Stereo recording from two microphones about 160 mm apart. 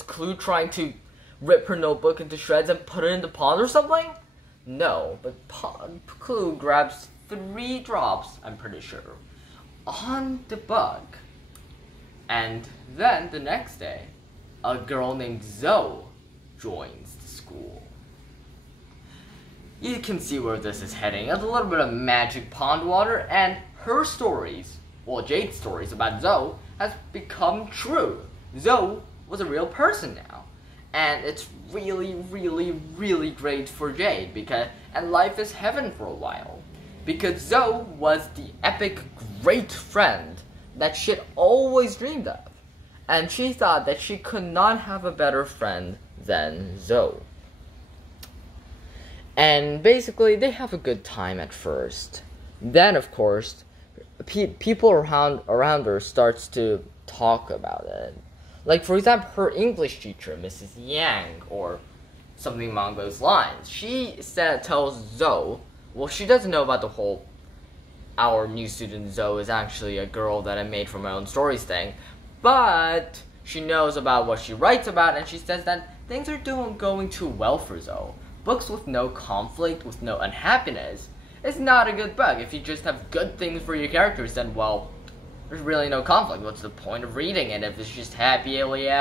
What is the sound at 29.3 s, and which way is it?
A woman's voice, 5° left (ahead or behind).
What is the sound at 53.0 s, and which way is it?
A woman's voice, 25° left (ahead or behind).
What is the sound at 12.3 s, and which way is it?
Speech, centre (ahead or behind).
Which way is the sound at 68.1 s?
5° left (ahead or behind).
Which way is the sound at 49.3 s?
10° left (ahead or behind).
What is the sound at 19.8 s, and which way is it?
Speech, centre (ahead or behind).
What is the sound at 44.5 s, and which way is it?
Speech, 15° right (ahead or behind).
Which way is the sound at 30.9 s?
Centre (ahead or behind).